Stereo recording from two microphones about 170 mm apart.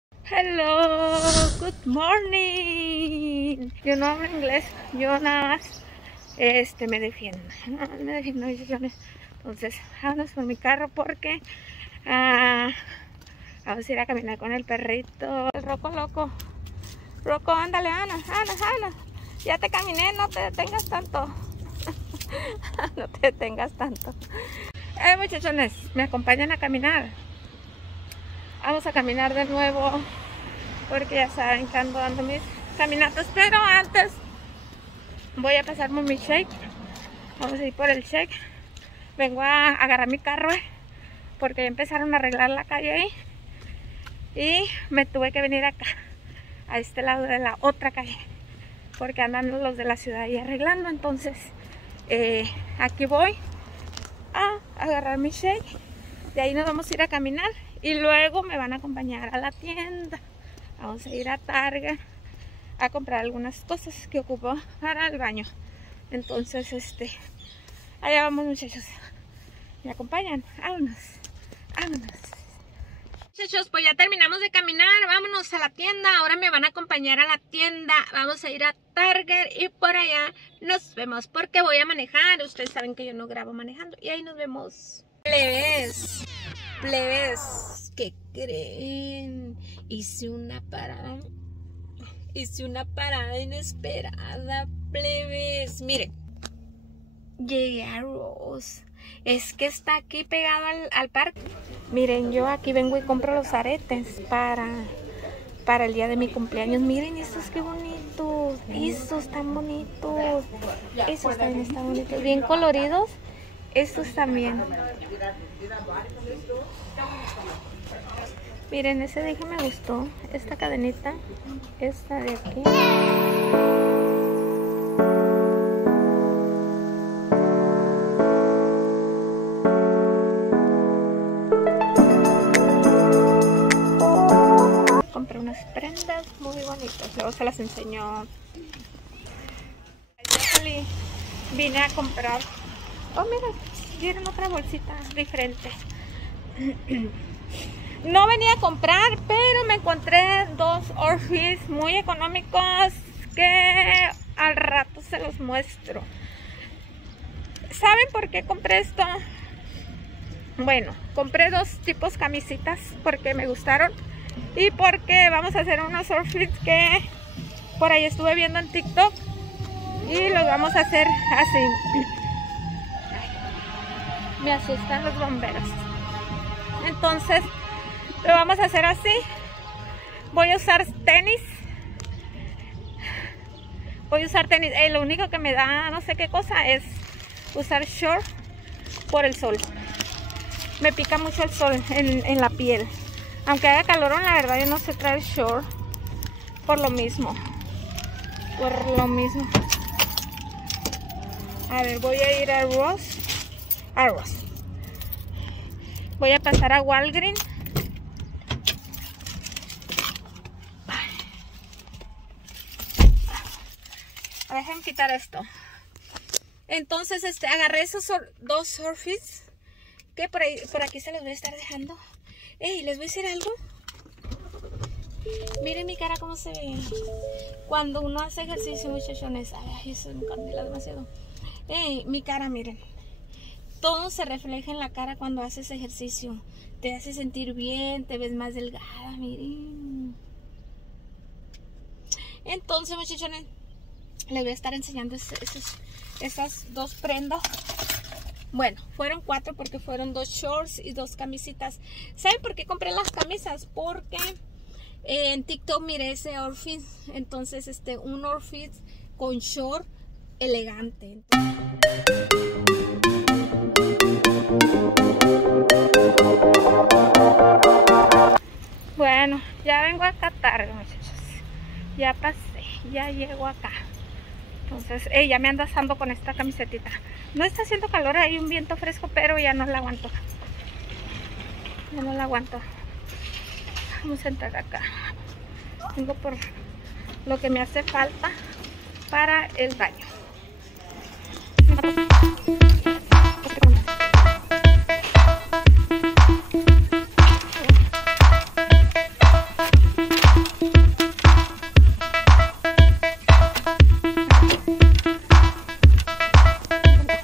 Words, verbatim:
Hello, good morning. Yo no hablo inglés, yo nada más este, me defiendo. No, me defiendo. Entonces, vámonos por mi carro porque uh, vamos a ir a caminar con el perrito. El Rocco loco. Rocco, ándale, Ana, Ana, Ana. Ya te caminé, no te detengas tanto. No te detengas tanto. Eh, muchachones, ¿me acompañan a caminar? Vamos a caminar de nuevo porque ya saben que ando dando mis caminatas, pero antes voy a pasarme mi shake. Vamos a ir por el shake. Vengo a agarrar mi carro eh, porque ya empezaron a arreglar la calle ahí y me tuve que venir acá a este lado de la otra calle porque andan los de la ciudad ahí arreglando. Entonces eh, aquí voy a agarrar mi shake. De ahí nos vamos a ir a caminar y luego me van a acompañar a la tienda. Vamos a ir a Target a comprar algunas cosas que ocupo para el baño. Entonces, este, allá vamos, muchachos. ¿Me acompañan? Vámonos, vámonos. Muchachos, pues ya terminamos de caminar. Vámonos a la tienda. Ahora me van a acompañar a la tienda. Vamos a ir a Target y por allá nos vemos porque voy a manejar. Ustedes saben que yo no grabo manejando. Y ahí nos vemos. Plebes, plebes, ¿qué creen? Hice una parada, hice una parada inesperada, plebes. Miren, llegué a Ross. Es que está aquí pegado al, al parque. Miren, yo aquí vengo y compro los aretes para, para el día de mi cumpleaños. Miren estos qué bonitos, estos tan bonitos, estos también están bonitos, bien coloridos. Estos también. Miren, ese de que me gustó. Esta cadenita. Esta de aquí. Compré unas prendas muy bonitas. Luego se las enseño. Ya salí. Vine a comprar. Oh, mira, dieron otra bolsita diferente. No venía a comprar, pero me encontré dos Orbeez muy económicos que al rato se los muestro. ¿Saben por qué compré esto? Bueno, compré dos tipos camisitas porque me gustaron y porque vamos a hacer unos outfits que por ahí estuve viendo en TikTok y los vamos a hacer así. Me asustan los bomberos. Entonces lo vamos a hacer así. Voy a usar tenis. Voy a usar tenis. Eh, lo único que me da no sé qué cosa es usar short por el sol. Me pica mucho el sol en, en la piel. Aunque haga calorón, la verdad yo no sé traer short. Por lo mismo. Por lo mismo. A ver, voy a ir a Ross. A Ross. Voy a pasar a Walgreens. Dejen quitar esto. Entonces este agarré esos dos outfits que por ahí, por aquí se los voy a estar dejando. Ey, les voy a decir algo. Miren mi cara cómo se ve cuando uno hace ejercicio, muchachones. Ay, eso me encandila demasiado. Ey, mi cara, miren. Todo se refleja en la cara cuando haces ejercicio. Te hace sentir bien, te ves más delgada, miren. Entonces, muchachones, les voy a estar enseñando esos, esas dos prendas. Bueno, fueron cuatro porque fueron dos shorts y dos camisitas. ¿Saben por qué compré las camisas? Porque eh, en TikTok miré ese outfit. Entonces, este, un outfit con short elegante. Bueno, ya vengo acá tarde, muchachos. Ya pasé, ya llego acá. Entonces, eh, ya me ando asando con esta camisetita. No está haciendo calor, hay un viento fresco, pero ya no la aguanto. Ya no la aguanto. Vamos a entrar acá. Vengo por lo que me hace falta para el baño.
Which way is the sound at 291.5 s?
Centre (ahead or behind).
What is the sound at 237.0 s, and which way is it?
Speech, 10° left (ahead or behind).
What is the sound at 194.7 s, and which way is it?
Speech, 20° left (ahead or behind).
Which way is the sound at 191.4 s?
15° left (ahead or behind).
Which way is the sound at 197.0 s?
15° left (ahead or behind).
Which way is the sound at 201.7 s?
5° left (ahead or behind).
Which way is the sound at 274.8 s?
5° left (ahead or behind).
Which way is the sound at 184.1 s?
10° left (ahead or behind).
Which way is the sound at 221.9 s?
15° left (ahead or behind).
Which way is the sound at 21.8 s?
10° right (ahead or behind).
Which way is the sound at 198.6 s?
20° left (ahead or behind).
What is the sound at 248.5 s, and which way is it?
Speech, 15° left (ahead or behind).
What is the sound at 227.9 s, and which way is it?
A woman's voice, 10° left (ahead or behind).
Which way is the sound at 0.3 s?
5° left (ahead or behind).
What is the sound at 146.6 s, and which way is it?
A woman's voice, 5° left (ahead or behind).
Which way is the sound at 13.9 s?
5° left (ahead or behind).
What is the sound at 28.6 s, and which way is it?
Speech, 5° left (ahead or behind).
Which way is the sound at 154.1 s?
Centre (ahead or behind).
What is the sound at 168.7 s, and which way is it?
A woman's voice, 15° left (ahead or behind).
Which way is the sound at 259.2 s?
15° left (ahead or behind).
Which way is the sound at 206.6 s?
15° left (ahead or behind).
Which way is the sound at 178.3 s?
10° left (ahead or behind).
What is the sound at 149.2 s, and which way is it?
Speech, 25° left (ahead or behind).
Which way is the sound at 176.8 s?
15° left (ahead or behind).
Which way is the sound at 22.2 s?
Centre (ahead or behind).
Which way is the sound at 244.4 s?
10° left (ahead or behind).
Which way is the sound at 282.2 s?
10° left (ahead or behind).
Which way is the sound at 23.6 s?
5° left (ahead or behind).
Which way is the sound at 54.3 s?
5° left (ahead or behind).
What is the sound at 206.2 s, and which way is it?
Speech, 30° left (ahead or behind).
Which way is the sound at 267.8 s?
Centre (ahead or behind).